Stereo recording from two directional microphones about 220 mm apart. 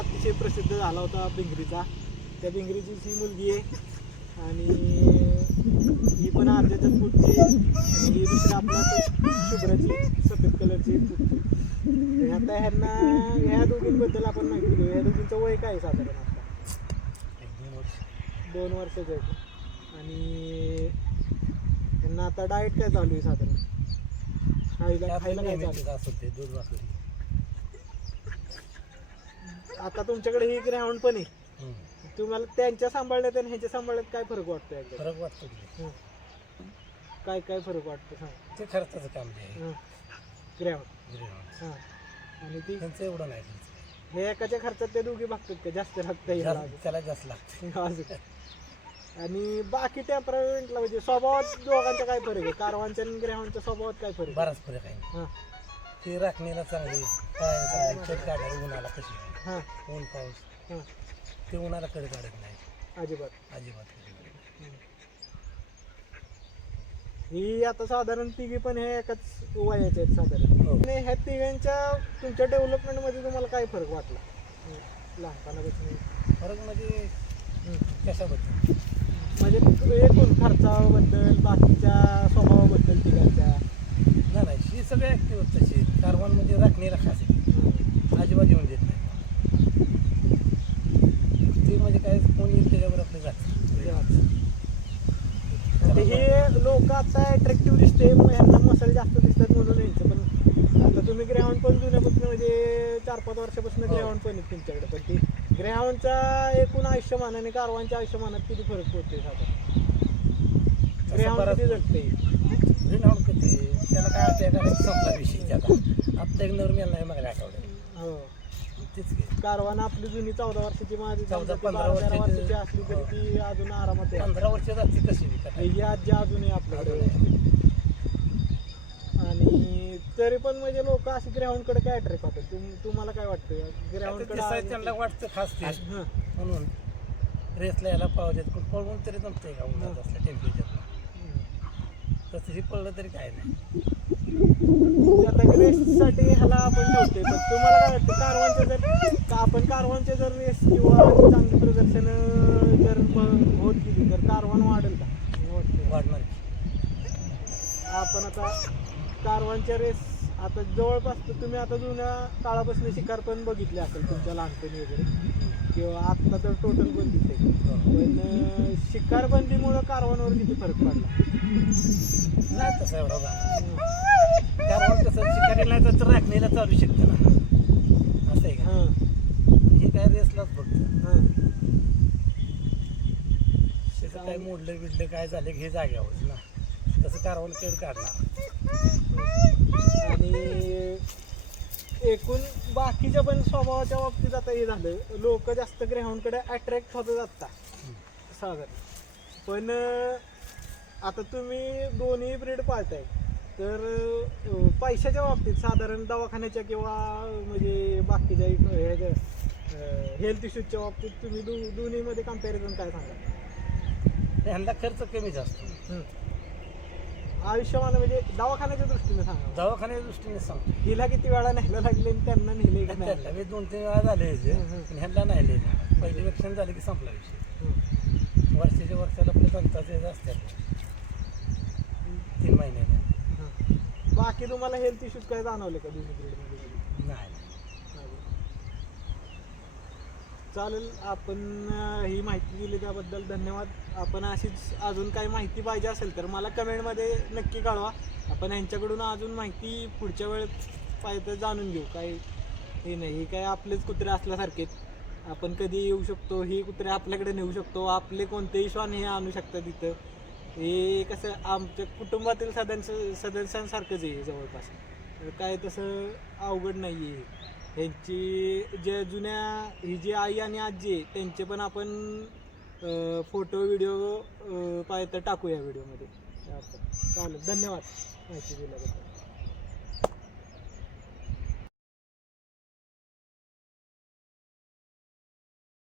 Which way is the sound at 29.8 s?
10° left (ahead or behind).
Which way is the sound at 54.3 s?
5° right (ahead or behind).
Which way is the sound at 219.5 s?
5° right (ahead or behind).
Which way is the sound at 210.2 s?
10° left (ahead or behind).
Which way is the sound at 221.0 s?
10° left (ahead or behind).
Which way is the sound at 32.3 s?
10° left (ahead or behind).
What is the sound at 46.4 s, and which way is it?
A man's voice, 10° right (ahead or behind).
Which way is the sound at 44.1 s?
10° left (ahead or behind).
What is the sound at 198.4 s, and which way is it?
Speech, 10° left (ahead or behind).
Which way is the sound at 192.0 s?
10° left (ahead or behind).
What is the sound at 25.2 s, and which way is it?
Speech, 10° left (ahead or behind).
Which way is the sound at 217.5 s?
10° left (ahead or behind).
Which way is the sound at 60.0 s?
10° left (ahead or behind).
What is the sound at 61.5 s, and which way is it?
Speech, 10° right (ahead or behind).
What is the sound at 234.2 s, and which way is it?
Speech, 10° left (ahead or behind).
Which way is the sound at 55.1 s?
15° left (ahead or behind).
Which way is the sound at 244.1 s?
10° left (ahead or behind).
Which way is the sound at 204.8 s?
10° left (ahead or behind).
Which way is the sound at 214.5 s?
5° right (ahead or behind).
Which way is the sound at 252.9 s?
10° left (ahead or behind).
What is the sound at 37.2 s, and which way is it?
Speech, 10° left (ahead or behind).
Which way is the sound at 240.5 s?
10° left (ahead or behind).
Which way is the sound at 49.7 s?
10° left (ahead or behind).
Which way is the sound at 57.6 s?
5° left (ahead or behind).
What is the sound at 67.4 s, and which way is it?
Speech, 10° left (ahead or behind).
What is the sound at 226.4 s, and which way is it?
Speech, 5° right (ahead or behind).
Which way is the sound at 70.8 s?
10° left (ahead or behind).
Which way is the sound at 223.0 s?
10° right (ahead or behind).